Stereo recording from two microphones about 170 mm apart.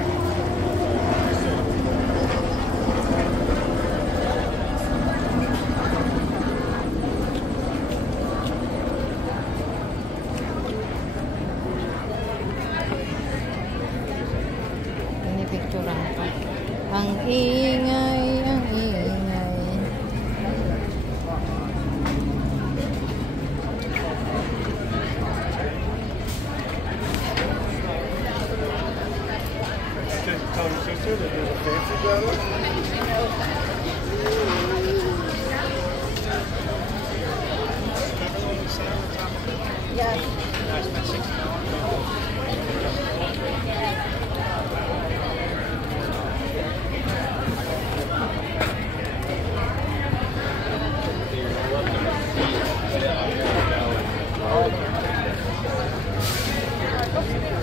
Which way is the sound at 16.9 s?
35° right (ahead or behind).